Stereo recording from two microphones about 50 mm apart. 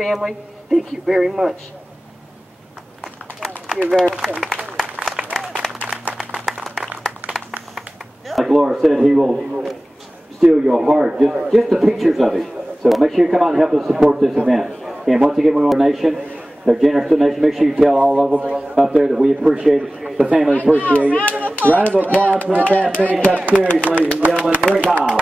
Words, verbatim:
family, thank you very much. You're very welcome. Like Laura said, he will steal your heart, just, just the pictures of it. So make sure you come out and help us support this event. And once again, we want a donation, their generous donation. Make sure you tell all of them up there that we appreciate it, the family appreciate it. Round of applause for the Fast Mini Cup Series, ladies and gentlemen. Great job.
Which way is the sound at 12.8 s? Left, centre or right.
Centre.